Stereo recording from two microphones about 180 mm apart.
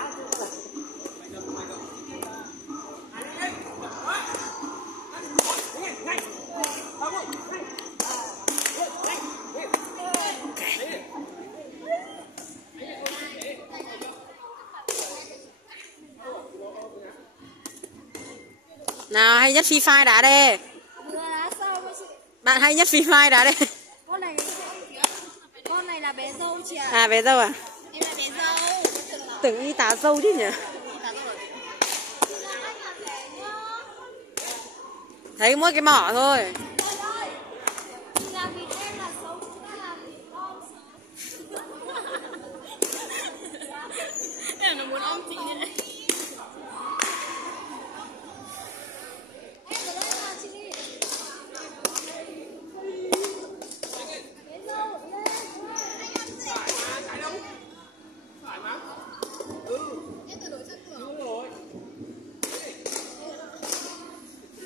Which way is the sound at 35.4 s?
20° right (ahead or behind).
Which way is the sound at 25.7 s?
65° right (ahead or behind).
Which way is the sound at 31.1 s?
90° right.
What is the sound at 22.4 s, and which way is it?
A woman's voice, 25° right (ahead or behind).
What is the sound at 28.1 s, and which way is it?
Hands, 90° right.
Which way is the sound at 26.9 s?
20° right (ahead or behind).